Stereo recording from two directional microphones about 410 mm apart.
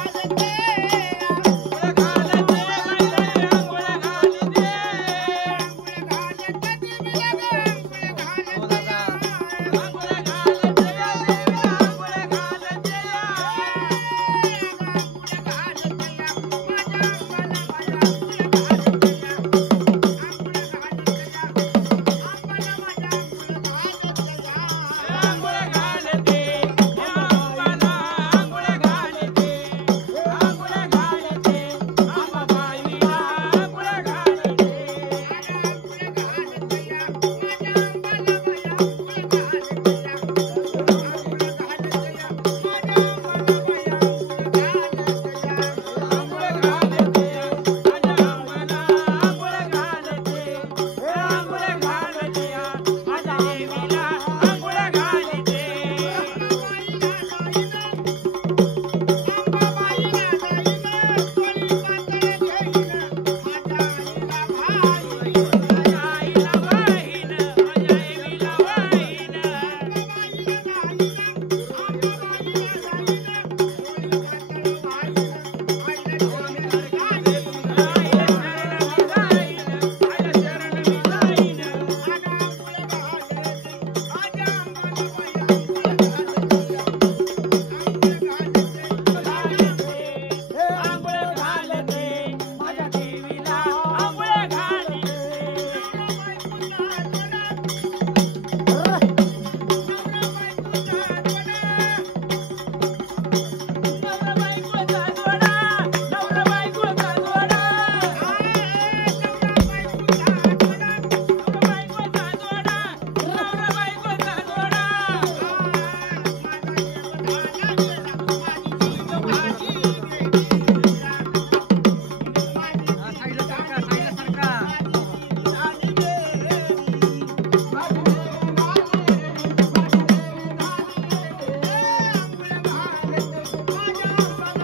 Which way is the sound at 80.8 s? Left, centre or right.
Centre.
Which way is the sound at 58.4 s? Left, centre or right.
Centre.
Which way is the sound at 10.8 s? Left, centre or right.
Centre.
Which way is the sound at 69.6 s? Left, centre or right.
Centre.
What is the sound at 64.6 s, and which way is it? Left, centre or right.
Music, centre.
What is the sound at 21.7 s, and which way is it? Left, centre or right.
Music, centre.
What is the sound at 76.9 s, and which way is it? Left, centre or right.
Music, centre.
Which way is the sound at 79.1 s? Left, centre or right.
Centre.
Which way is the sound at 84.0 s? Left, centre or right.
Centre.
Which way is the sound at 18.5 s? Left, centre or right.
Centre.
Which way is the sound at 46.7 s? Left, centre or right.
Centre.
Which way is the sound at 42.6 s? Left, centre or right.
Centre.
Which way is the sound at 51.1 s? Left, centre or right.
Centre.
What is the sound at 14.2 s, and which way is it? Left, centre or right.
Music, right.